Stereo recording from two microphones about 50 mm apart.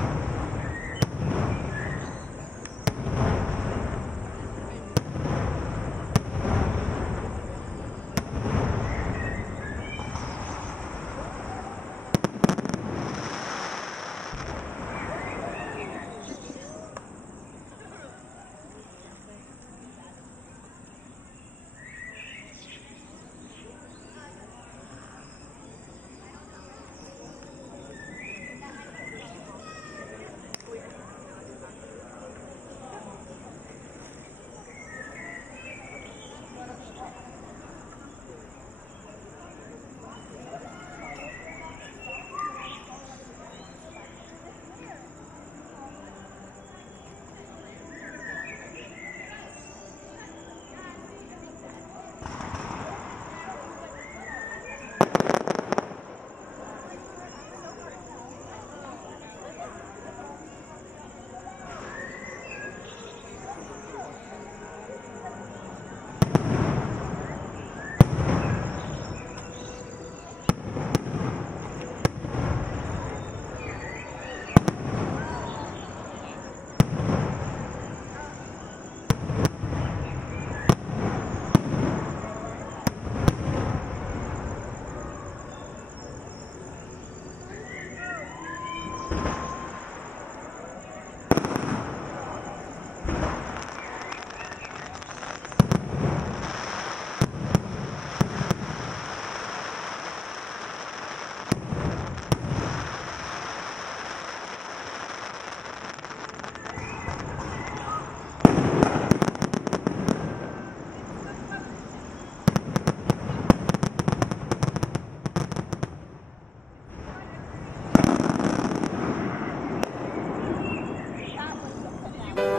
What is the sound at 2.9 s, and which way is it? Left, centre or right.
Fireworks, left.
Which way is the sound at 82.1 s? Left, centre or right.
Right.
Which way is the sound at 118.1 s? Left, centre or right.
Centre.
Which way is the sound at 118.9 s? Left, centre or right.
Right.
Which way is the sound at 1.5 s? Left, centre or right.
Left.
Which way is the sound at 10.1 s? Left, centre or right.
Left.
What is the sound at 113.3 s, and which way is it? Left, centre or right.
Fireworks, right.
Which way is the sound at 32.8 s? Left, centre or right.
Right.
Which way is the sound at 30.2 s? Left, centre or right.
Right.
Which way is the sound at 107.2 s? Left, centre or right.
Left.